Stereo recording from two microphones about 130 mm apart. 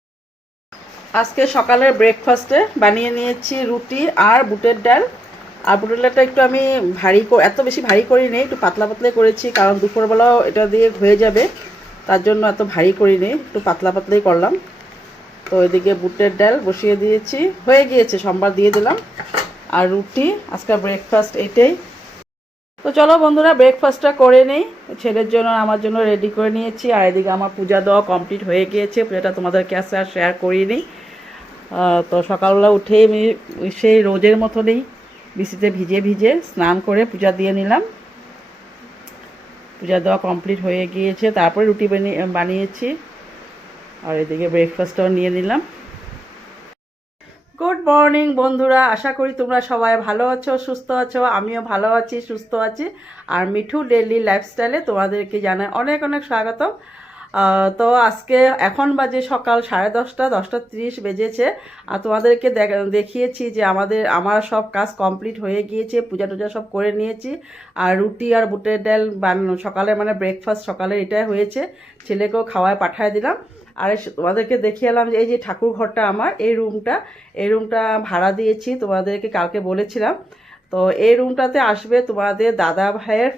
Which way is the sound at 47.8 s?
15° right (ahead or behind).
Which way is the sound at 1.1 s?
10° left (ahead or behind).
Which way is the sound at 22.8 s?
Centre (ahead or behind).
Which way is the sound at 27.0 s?
20° right (ahead or behind).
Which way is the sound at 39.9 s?
5° right (ahead or behind).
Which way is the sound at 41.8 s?
15° right (ahead or behind).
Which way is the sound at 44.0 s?
15° right (ahead or behind).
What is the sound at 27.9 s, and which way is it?
Speech, centre (ahead or behind).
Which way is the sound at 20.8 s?
15° left (ahead or behind).